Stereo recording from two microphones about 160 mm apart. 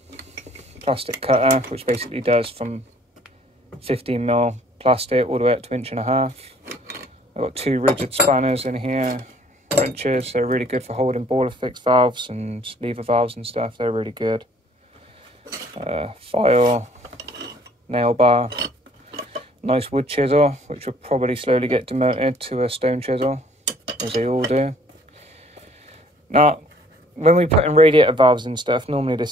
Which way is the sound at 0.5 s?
40° right (ahead or behind).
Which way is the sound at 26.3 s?
45° right (ahead or behind).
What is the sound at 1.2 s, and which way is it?
Speech, 40° right (ahead or behind).